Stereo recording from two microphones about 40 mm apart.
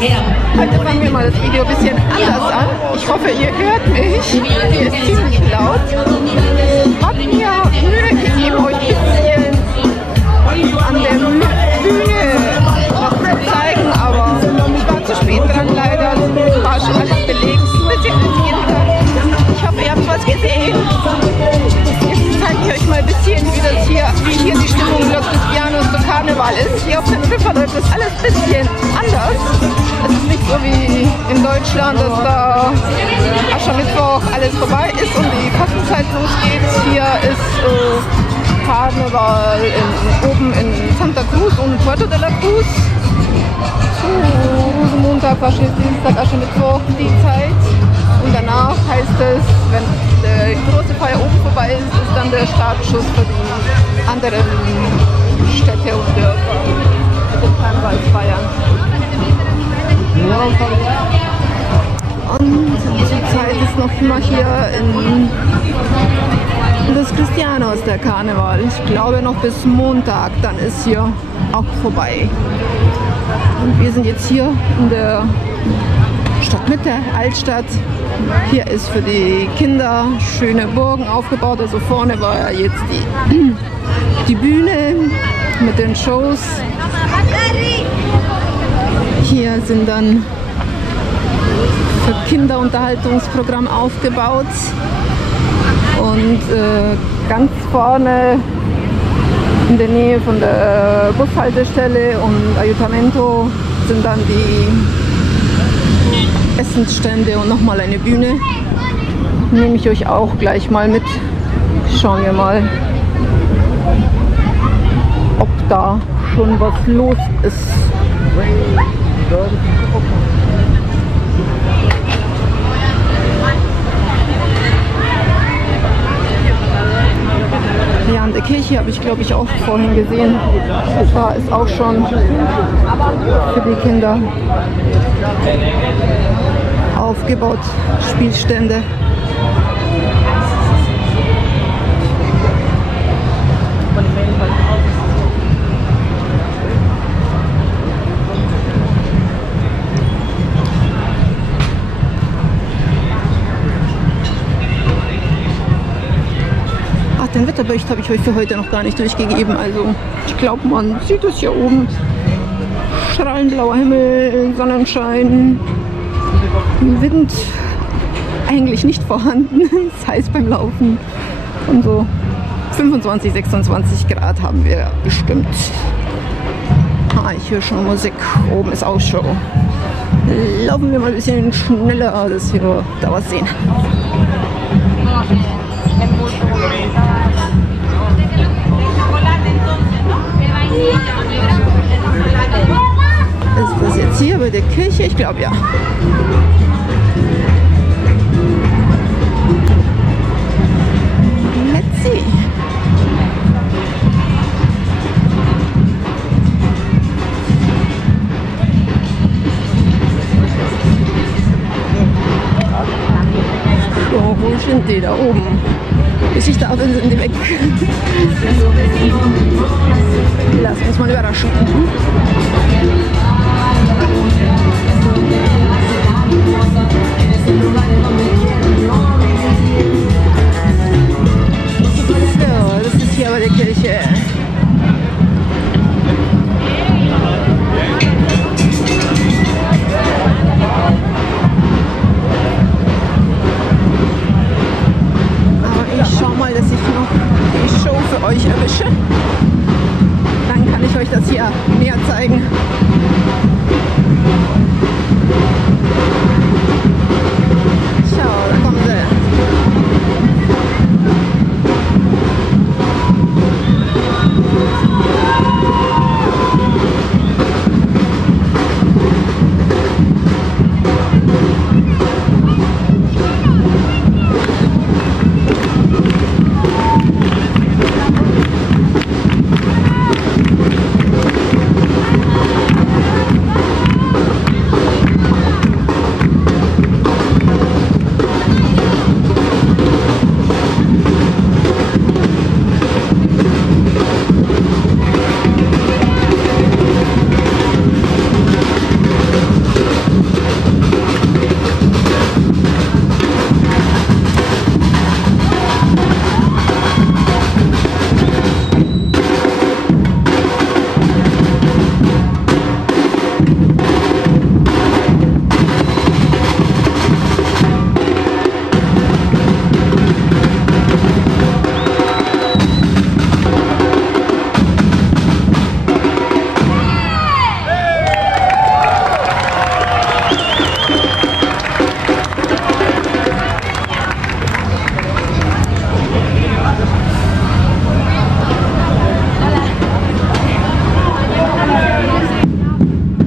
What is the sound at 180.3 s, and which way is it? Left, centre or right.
Speech, left.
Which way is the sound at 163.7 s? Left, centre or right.
Left.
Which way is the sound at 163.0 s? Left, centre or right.
Left.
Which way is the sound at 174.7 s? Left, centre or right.
Left.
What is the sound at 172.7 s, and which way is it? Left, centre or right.
Speech, left.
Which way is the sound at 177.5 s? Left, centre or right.
Left.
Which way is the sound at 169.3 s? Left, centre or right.
Left.